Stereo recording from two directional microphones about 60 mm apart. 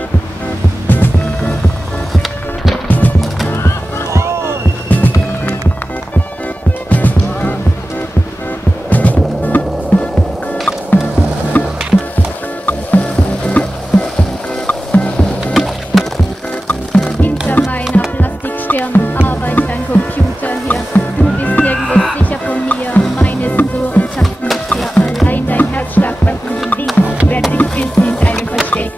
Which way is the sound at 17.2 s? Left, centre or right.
Left.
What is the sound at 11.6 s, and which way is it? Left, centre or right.
Skateboard, left.